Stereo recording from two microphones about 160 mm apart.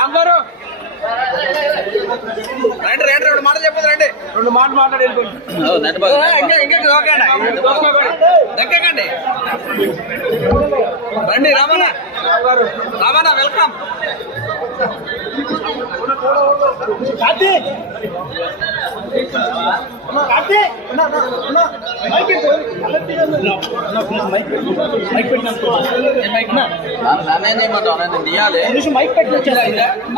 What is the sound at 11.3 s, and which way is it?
A man's voice, 70° left (ahead or behind).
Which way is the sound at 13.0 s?
85° left.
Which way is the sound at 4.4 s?
45° right (ahead or behind).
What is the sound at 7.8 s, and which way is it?
A man's voice, 50° right (ahead or behind).